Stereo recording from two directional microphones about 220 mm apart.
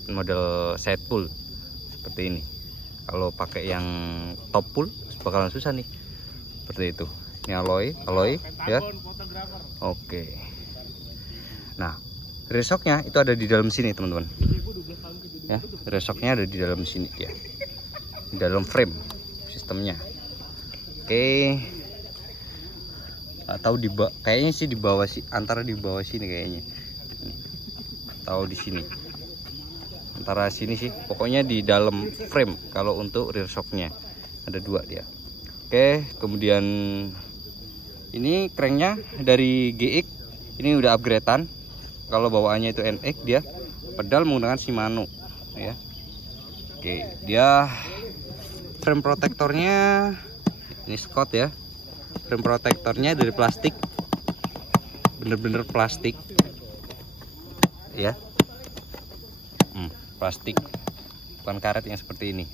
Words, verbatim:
model side pull seperti ini. Kalau pakai yang top pull bakalan susah nih, seperti itu. Ini alloy, alloy ya. Oke. Nah, resoknya itu ada di dalam sini teman-teman. Ya, resoknya ada di dalam sini ya. Di dalam frame sistemnya. Oke. Atau di bawah, kayaknya sih di bawah sih, antara di bawah sini kayaknya. Atau di sini. Antara sini sih, pokoknya di dalam frame. Kalau untuk rear shocknya ada dua dia. Oke, kemudian ini cranknya dari G X, ini udah upgradean. Kalau bawaannya itu N X, dia pedal menggunakan Shimano ya. Oke, dia frame protektornya ini Scott ya. Frame protektornya dari plastik, bener-bener plastik ya. Hmm, plastik, bukan karet yang seperti ini.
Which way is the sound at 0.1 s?
5° left (ahead or behind).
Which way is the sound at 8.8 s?
40° left (ahead or behind).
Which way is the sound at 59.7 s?
5° left (ahead or behind).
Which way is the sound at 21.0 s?
10° left (ahead or behind).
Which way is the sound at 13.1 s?
20° left (ahead or behind).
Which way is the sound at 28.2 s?
10° left (ahead or behind).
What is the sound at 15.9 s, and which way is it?
Speech, 5° left (ahead or behind).